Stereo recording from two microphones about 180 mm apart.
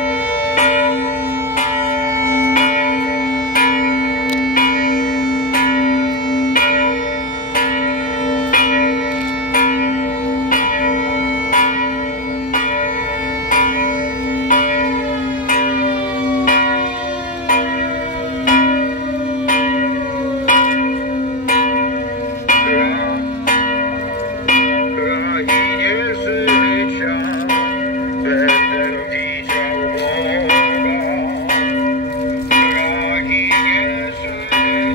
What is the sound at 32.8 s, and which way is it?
Music, 80° left.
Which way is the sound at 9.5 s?
50° left (ahead or behind).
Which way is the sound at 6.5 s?
50° left (ahead or behind).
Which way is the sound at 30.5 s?
45° left (ahead or behind).